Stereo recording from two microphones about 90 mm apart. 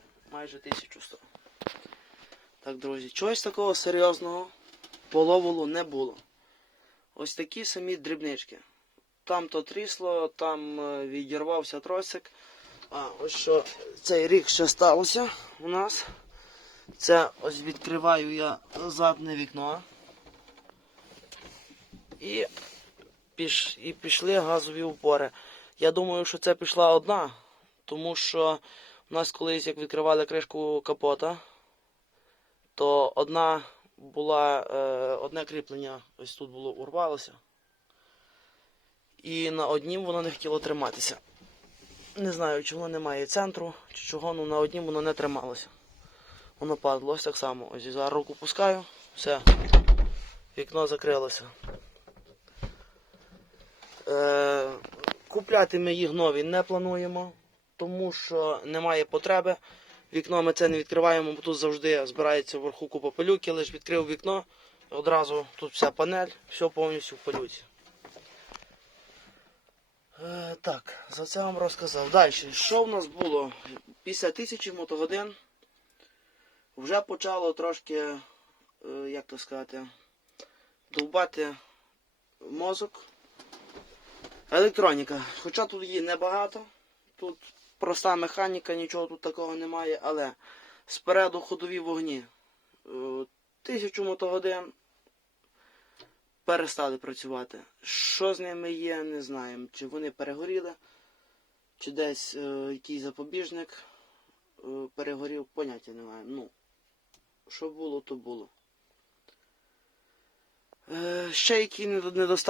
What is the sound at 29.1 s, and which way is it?
Speech, 15° left (ahead or behind).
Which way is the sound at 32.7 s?
15° left (ahead or behind).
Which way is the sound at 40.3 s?
20° left (ahead or behind).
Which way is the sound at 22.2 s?
15° left (ahead or behind).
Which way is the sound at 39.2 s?
5° left (ahead or behind).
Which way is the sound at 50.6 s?
15° left (ahead or behind).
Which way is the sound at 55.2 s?
30° right (ahead or behind).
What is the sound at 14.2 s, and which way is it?
Speech, 40° left (ahead or behind).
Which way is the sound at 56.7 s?
25° left (ahead or behind).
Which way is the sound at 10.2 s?
Centre (ahead or behind).